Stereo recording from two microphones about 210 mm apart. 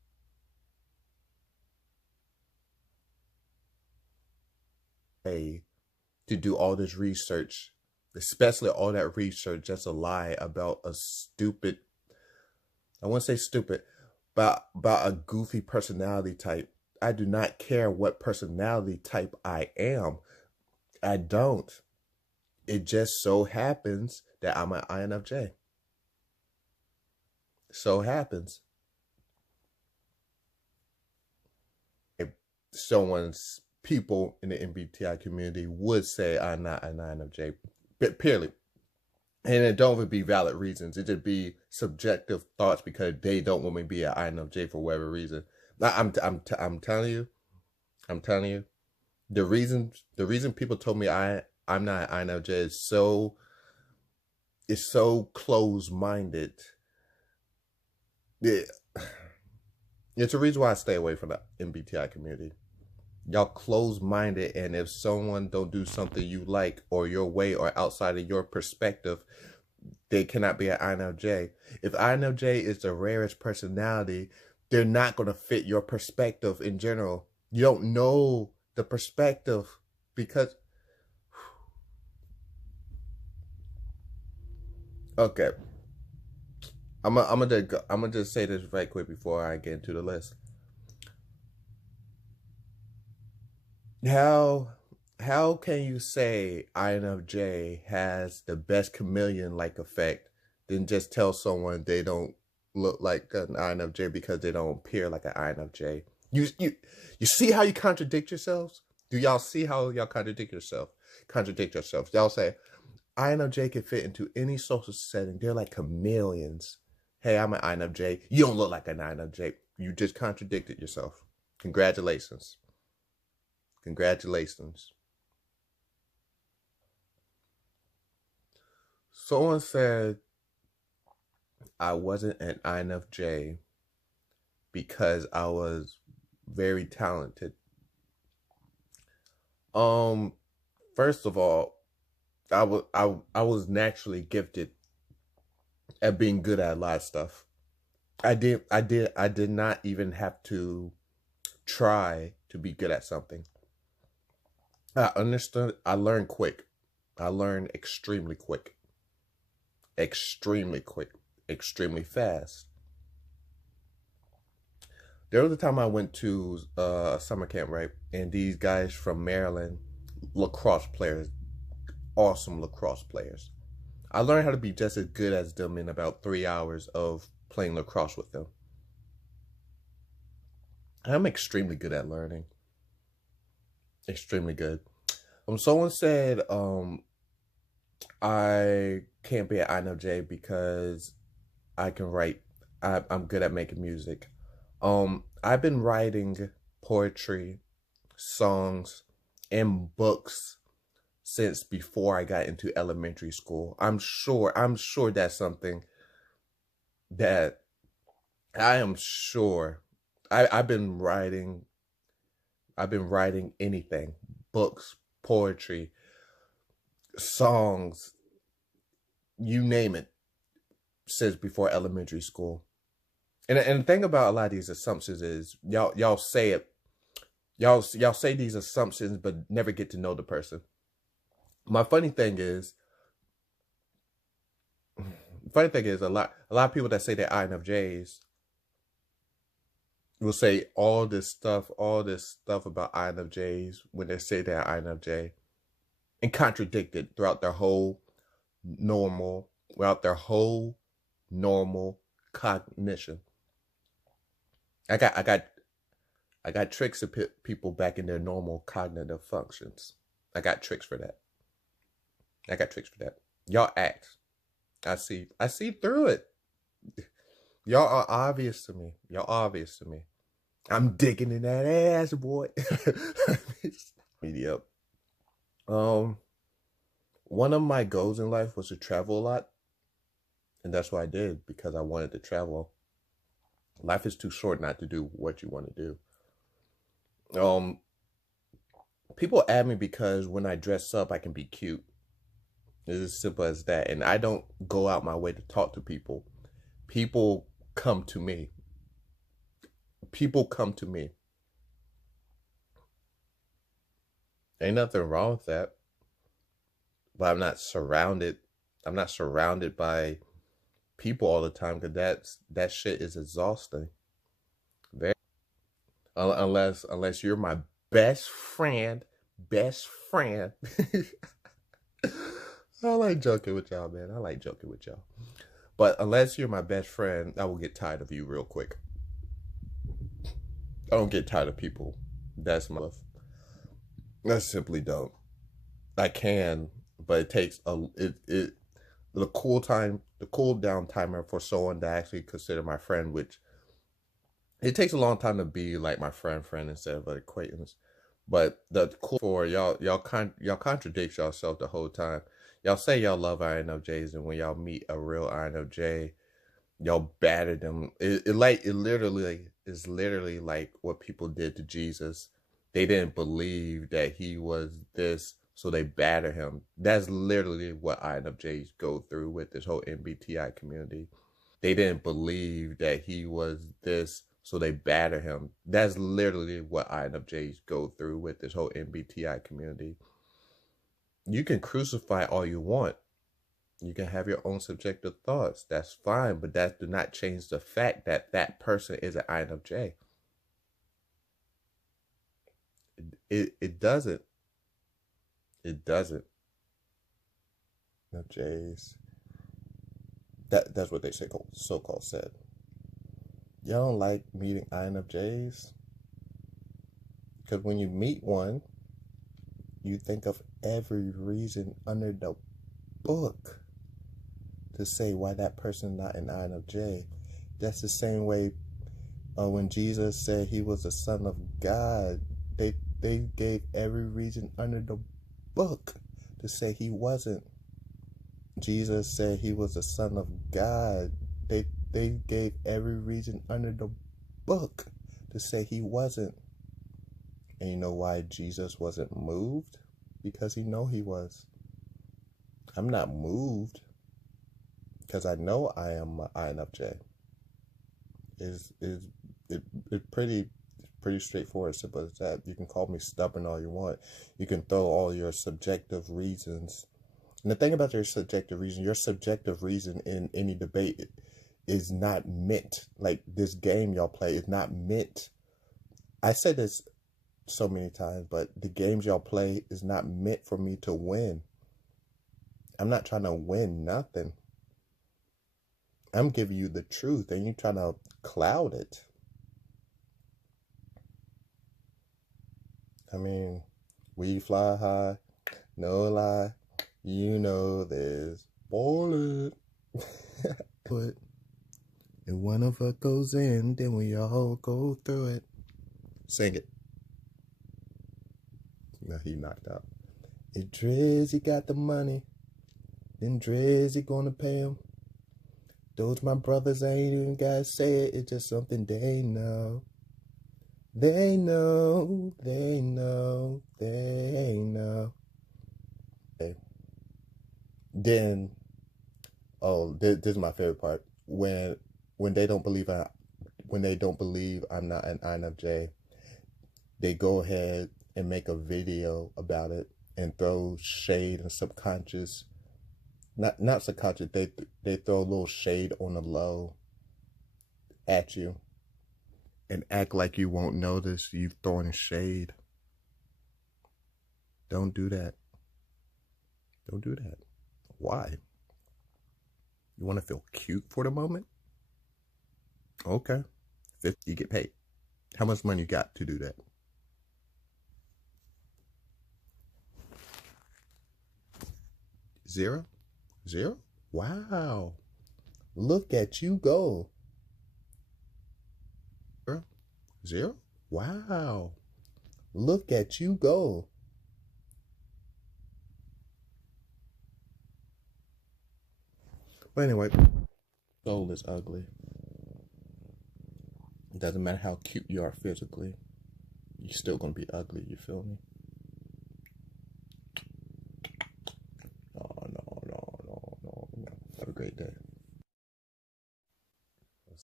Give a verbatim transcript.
A, to do all this research, especially all that research just to lie about a stupid, I won't say stupid, but about a goofy personality type. I do not care what personality type I am. I don't. It just so happens that I'm an I N F J. So happens. If someone's people in the M B T I community would say I'm not an I N F J, purely. And it don't even be valid reasons. It just be subjective thoughts because they don't want me to be an I N F J for whatever reason. I'm I'm I'm telling you, I'm telling you, the reason the reason people told me I I'm not an I N F J is so is so close-minded. It, it's a reason why I stay away from the M B T I community. Y'all close-minded, and if someone don't do something you like or your way or outside of your perspective, they cannot be an I N F J. If I N F J is the rarest personality, they're not going to fit your perspective in general. You don't know the perspective because... Okay. I'm gonna I'm gonna I'm gonna just say this right quick before I get into the list. How how can you say I N F J has the best chameleon-like effect than just tell someone they don't look like an I N F J because they don't appear like an I N F J? You you you see how you contradict yourselves? Do y'all see how y'all contradict yourself? Contradict yourselves. Y'all say I N F J can fit into any social setting. They're like chameleons. Hey, I'm an I N F J. You don't look like an I N F J. You just contradicted yourself. Congratulations. Congratulations. Someone said I wasn't an I N F J because I was very talented. Um, first of all, I was I I was naturally gifted at being good at a lot of stuff. I did I did I did not even have to try to be good at something. I understood. I learned quick. I learned extremely quick. extremely quick, extremely fast. There was a time I went to uh, a summer camp, right? And these guys from Maryland, lacrosse players, awesome lacrosse players. I learned how to be just as good as them in about three hours of playing lacrosse with them. I'm extremely good at learning. Extremely good. Um, someone said um, I can't be at I N F J because I can write. I, I'm good at making music. Um, I've been writing poetry, songs, and books since before I got into elementary school. I'm sure, I'm sure that's something that I am sure I, I've been writing, I've been writing anything, books, poetry, songs, you name it, since before elementary school. And, and the thing about a lot of these assumptions is y'all, y'all say it, y'all, y'all say these assumptions, but never get to know the person. My funny thing is, funny thing is a lot, a lot of people that say they're I N F Js will say all this stuff, all this stuff about I N F Js when they say they're I N F J, and contradict it throughout their whole normal, throughout their whole normal cognition. I got, I got, I got tricks to put people back in their normal cognitive functions. I got tricks for that. I got tricks for that. Y'all act. I see. I see through it. Y'all are obvious to me. Y'all obvious to me. I'm digging in that ass, boy. Yep. Um, one of my goals in life was to travel a lot, and that's what I did because I wanted to travel. Life is too short not to do what you want to do. Um, people add me because when I dress up, I can be cute. It's as simple as that. And I don't go out my way to talk to people. People come to me. People come to me. Ain't nothing wrong with that. But I'm not surrounded. I'm not surrounded by people all the time because that's that shit is exhausting. There, unless unless you're my best friend, best friend. I like joking with y'all, man. I like joking with y'all. But unless you're my best friend, I will get tired of you real quick. I don't get tired of people. That's my love. I simply don't. I can, but it takes a it it the cool time, the cool down timer for someone to actually consider my friend, which it takes a long time to be like my friend friend instead of an acquaintance. But the cool for y'all y'all con y'all contradict yourself the whole time. Y'all say y'all love I N F Js, and when y'all meet a real I N F J, y'all batter them. It, it like it literally is literally like what people did to Jesus. They didn't believe that he was this, so they batter him. That's literally what I N F Js go through with this whole M B T I community. They didn't believe that he was this, so they batter him. That's literally what I N F Js go through with this whole M B T I community. You can crucify all you want. You can have your own subjective thoughts. That's fine, but that do not change the fact that that person is an I N F J. It, it, it doesn't. It doesn't. I N F Js. That, that's what they say, so-called said. Y'all don't like meeting I N F Js? Because when you meet one, you think of every reason under the book to say why that person not an I N F J. That's the same way uh, when Jesus said he was the Son of God. They they gave every reason under the book to say he wasn't. Jesus said he was the Son of God. They they gave every reason under the book to say he wasn't. And you know why Jesus wasn't moved? Because he know he was. I'm not moved because I know I am an I N F J. Is is it it pretty pretty straightforward, simple as that. You can call me stubborn all you want. You can throw all your subjective reasons. And the thing about your subjective reason, your subjective reason in any debate is not meant, like this game y'all play is not meant. I said this so many times, but the games y'all play is not meant for me to win. I'm not trying to win nothing. I'm giving you the truth and you're trying to cloud it. I mean, we fly high, no lie, you know this. Bullet. But if one of us goes in, then we all go through it. Sing it. No, he knocked out. If Drizzy got the money, then Drizzy gonna pay him. Those my brothers ain't even gotta say it. It's just something they know. They know, they know, they know. Hey. Then, oh, this, this is my favorite part. When when they don't believe I, when they don't believe I'm not an I N F J, they go ahead and make a video about it and throw shade and subconscious, not not subconscious. They they throw a little shade on the low at you. And act like you won't notice you throwing shade. Don't do that. Don't do that. Why? You want to feel cute for the moment? Okay. fifty, you get paid. How much money you got to do that? Zero? Zero? Wow. Look at you go. Zero? Wow. Look at you go. But anyway, gold is ugly. It doesn't matter how cute you are physically. You're still going to be ugly, you feel me? Oh, no, no, no, no, no. Have a great day.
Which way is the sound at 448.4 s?
15° left (ahead or behind).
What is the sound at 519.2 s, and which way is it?
Speech, 20° left (ahead or behind).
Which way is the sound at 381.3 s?
Centre (ahead or behind).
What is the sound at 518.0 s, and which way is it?
Mantra, 20° left (ahead or behind).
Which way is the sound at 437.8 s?
15° left (ahead or behind).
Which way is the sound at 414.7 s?
15° left (ahead or behind).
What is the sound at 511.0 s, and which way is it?
Mantra, 20° left (ahead or behind).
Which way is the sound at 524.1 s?
20° left (ahead or behind).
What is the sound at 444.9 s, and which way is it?
Speech, 15° left (ahead or behind).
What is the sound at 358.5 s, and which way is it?
Speech, centre (ahead or behind).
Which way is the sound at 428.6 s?
15° left (ahead or behind).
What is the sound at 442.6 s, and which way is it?
Speech, 15° left (ahead or behind).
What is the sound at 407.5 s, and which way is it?
Speech, 15° left (ahead or behind).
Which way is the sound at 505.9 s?
20° left (ahead or behind).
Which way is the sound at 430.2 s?
15° left (ahead or behind).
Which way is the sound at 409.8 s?
15° left (ahead or behind).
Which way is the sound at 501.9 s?
20° left (ahead or behind).